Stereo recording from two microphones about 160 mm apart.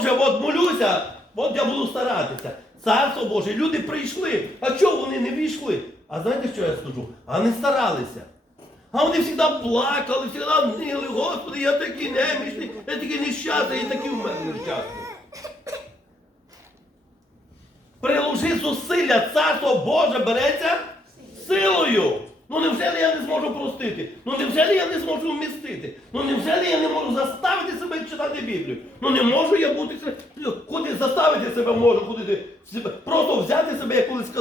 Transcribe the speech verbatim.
От молюся, от я буду старатися. Царство Боже, люди прийшли. А чого вони не війшли? А знаєте, що я скажу? А не старалися. А вони завжди плакали, завжди нили. Господи, я такий немічний, я такий нещасний, я такий в мене нещасний. Приложи зусилля, Царство Боже береться силою. Ну невже я не зможу простити? Ну невже я не зможу вмістити? Ну невже я не можу заставити себе читати Біблію? Ну не можу я бути, куди заставити себе можу, куди просто взяти себе, як колись сказав.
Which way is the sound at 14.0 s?
15° right (ahead or behind).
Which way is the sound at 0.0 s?
5° left (ahead or behind).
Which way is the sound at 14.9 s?
20° right (ahead or behind).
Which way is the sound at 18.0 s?
5° left (ahead or behind).